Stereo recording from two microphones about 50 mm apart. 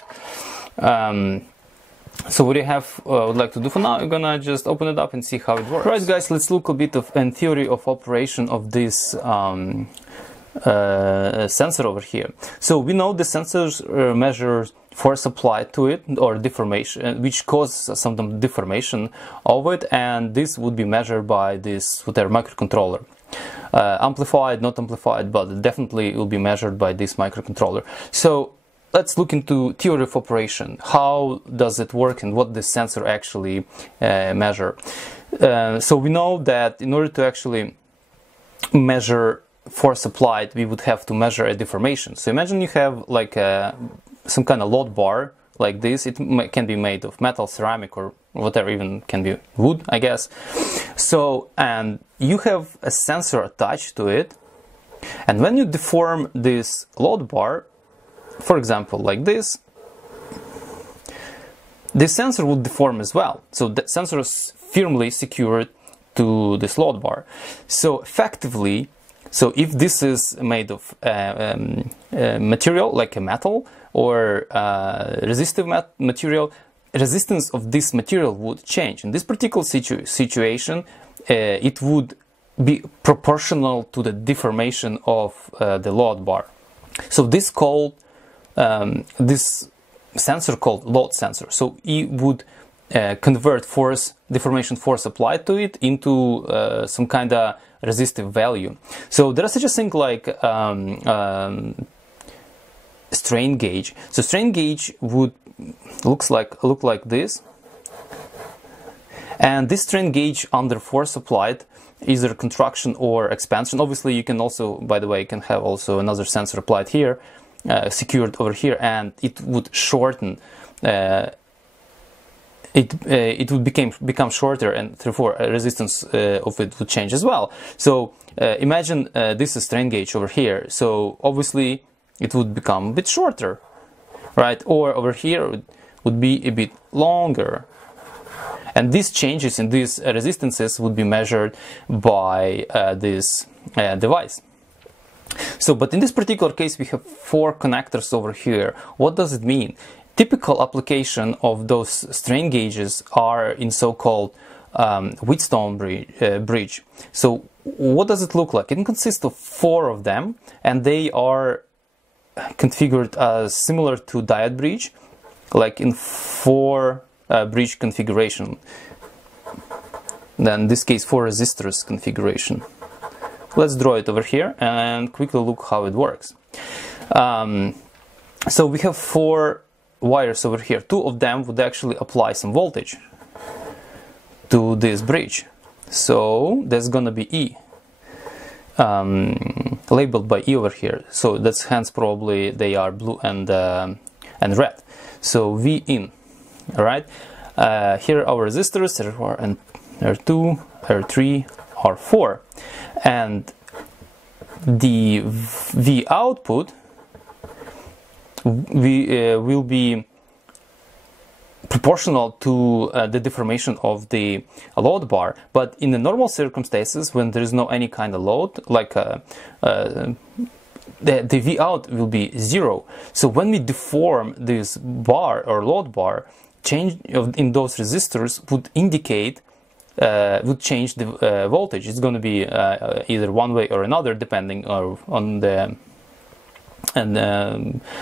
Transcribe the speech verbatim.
Um, so what do you have uh, would like to do for now? You're gonna just open it up and see how it works. Right, guys, let's look a bit of in theory of operation of this um, uh, sensor over here. So we know the sensors uh, measures force applied to it or deformation, which causes some deformation of it, and this would be measured by this whatever microcontroller. Uh, amplified, not amplified, but definitely it will be measured by this microcontroller. So let's look into theory of operation. How does it work and what this sensor actually uh, measure? Uh, so we know that in order to actually measure force applied, we would have to measure a deformation. So imagine you have like a, some kind of load bar like this. It can be made of metal, ceramic, or whatever, even can be wood, I guess. So, and you have a sensor attached to it, and when you deform this load bar, for example, like this, this sensor would deform as well. So the sensor is firmly secured to this load bar. So effectively, so if this is made of uh, um, uh, material like a metal or uh, resistive mat material, resistance of this material would change. In this particular situ situation, uh, it would be proportional to the deformation of uh, the load bar. So this called um, this sensor called load sensor. So it would uh, convert force deformation force applied to it into uh, some kind of resistive value. So there is such a thing like um, um, strain gauge. So strain gauge would looks like look like this, and this strain gauge under force applied, either contraction or expansion. Obviously you can also, by the way, you can have also another sensor applied here, uh, secured over here, and it would shorten uh, it uh, it would become become shorter, and therefore resistance uh, of it would change as well. So uh, imagine uh, this is strain gauge over here, so obviously it would become a bit shorter, right? Or over here it would be a bit longer, and these changes in these uh, resistances would be measured by uh, this uh, device. So, but in this particular case we have four connectors over here. What does it mean? Typical application of those strain gauges are in so-called um, Wheatstone bridge, uh, bridge. So what does it look like? It consists of four of them, and they are configured as similar to diode bridge, like in four uh, bridge configuration. Then in this case four resistors configuration. Let's draw it over here and quickly look how it works. Um, so we have four wires over here. Two of them would actually apply some voltage to this bridge. So there's gonna be E. Um, labeled by E over here, so that's hence probably they are blue and uh, and red. So V in, all right. Uh, here are our resistors, and R two, R three, R four, and the V output we uh, will be proportional to uh, the deformation of the load bar. But in the normal circumstances, when there is no any kind of load, like uh, uh, the, the V out will be zero. So when we deform this bar or load bar, change of, in those resistors would indicate uh, would change the uh, voltage. It's going to be uh, either one way or another, depending on the and um,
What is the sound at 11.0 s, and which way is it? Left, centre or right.
Speech, centre.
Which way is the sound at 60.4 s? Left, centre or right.
Centre.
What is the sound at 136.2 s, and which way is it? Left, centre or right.
Speech, centre.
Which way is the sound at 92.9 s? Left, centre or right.
Centre.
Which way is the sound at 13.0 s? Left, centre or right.
Centre.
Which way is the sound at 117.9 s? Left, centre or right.
Centre.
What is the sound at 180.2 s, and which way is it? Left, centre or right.
Speech, centre.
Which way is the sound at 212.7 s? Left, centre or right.
Centre.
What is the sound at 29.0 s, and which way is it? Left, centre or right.
Speech, centre.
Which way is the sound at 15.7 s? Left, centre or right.
Centre.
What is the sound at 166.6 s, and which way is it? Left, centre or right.
Speech, centre.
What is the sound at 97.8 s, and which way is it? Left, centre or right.
Speech, centre.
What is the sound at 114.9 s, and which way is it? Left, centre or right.
Speech, left.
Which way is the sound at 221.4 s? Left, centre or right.
Centre.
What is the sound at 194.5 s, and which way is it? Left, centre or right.
Speech, centre.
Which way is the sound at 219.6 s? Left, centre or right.
Centre.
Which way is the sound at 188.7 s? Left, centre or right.
Left.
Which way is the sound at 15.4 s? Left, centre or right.
Left.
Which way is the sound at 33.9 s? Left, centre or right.
Left.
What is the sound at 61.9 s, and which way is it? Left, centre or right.
Speech, centre.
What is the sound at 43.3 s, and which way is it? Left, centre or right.
Speech, left.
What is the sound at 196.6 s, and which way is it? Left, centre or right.
Speech, centre.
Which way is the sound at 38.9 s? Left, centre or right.
Centre.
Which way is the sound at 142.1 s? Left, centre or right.
Centre.